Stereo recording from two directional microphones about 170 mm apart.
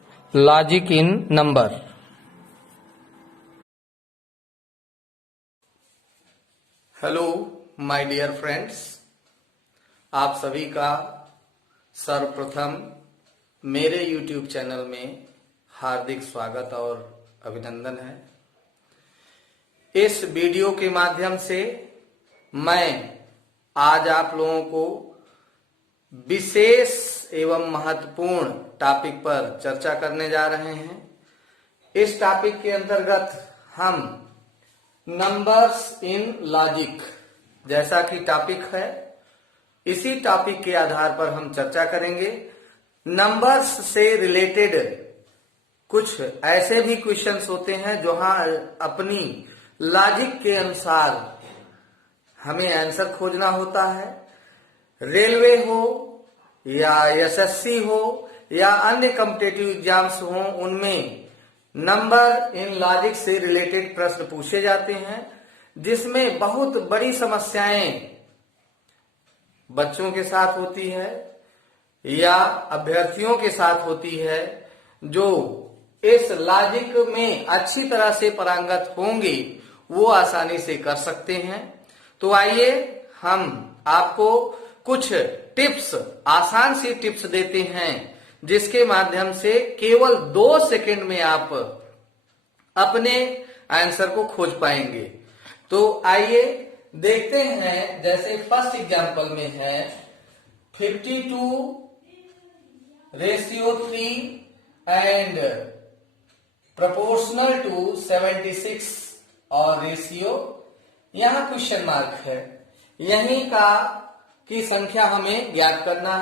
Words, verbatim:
Logic in number. Hello my dear friends, आप सभी का सर्वप्रथम मेरे यूट्यूब चैनल में हार्दिक स्वागत और अभिनंदन है। इस वीडियो के माध्यम से मैं आज आप लोगों को विशेष एवं महत्वपूर्ण टॉपिक पर चर्चा करने जा रहे हैं। इस टॉपिक के अंतर्गत हम नंबर्स इन लॉजिक जैसा कि टॉपिक है, इसी टॉपिक के आधार पर हम चर्चा करेंगे। नंबर्स से रिलेटेड कुछ ऐसे भी क्वेश्चंस होते हैं जो हाँ अपनी लॉजिक के अनुसार हमें आंसर खोजना होता है। रेलवे हो या एसएससी हो या अन्य कॉम्पिटिटिव एग्जाम्स हो, उनमें नंबर इन लॉजिक से रिलेटेड प्रश्न पूछे जाते हैं, जिसमें बहुत बड़ी समस्याएं बच्चों के साथ होती है या अभ्यर्थियों के साथ होती है जो इस लॉजिक में अच्छी तरह से पारंगत होंगे, वो आसानी से कर सकते हैं। तो आइए हम आपको कुछ टिप्स, आसान सी टिप्स देते हैं, जिसके माध्यम से केवल दो सेकंड में आप अपने आंसर को खोज पाएंगे। तो आइए देखते हैं। जैसे फर्स्ट एग्जांपल में है fifty two ratio three and proportional to seventy six और रेशियो, यहां क्वेश्चन मार्क है। यहीं का की संख्या हमें ज्ञात करना है।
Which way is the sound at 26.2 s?
Centre (ahead or behind).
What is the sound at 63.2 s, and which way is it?
A man's voice, 15° left (ahead or behind).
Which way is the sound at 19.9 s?
Centre (ahead or behind).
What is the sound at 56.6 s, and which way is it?
A man's voice, 15° left (ahead or behind).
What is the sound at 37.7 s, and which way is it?
Speech, 15° left (ahead or behind).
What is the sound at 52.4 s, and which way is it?
A man's voice, 15° left (ahead or behind).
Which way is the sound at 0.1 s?
Centre (ahead or behind).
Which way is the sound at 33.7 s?
15° left (ahead or behind).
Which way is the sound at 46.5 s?
15° left (ahead or behind).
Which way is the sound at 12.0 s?
Centre (ahead or behind).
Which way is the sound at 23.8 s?
Centre (ahead or behind).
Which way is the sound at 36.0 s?
35° left (ahead or behind).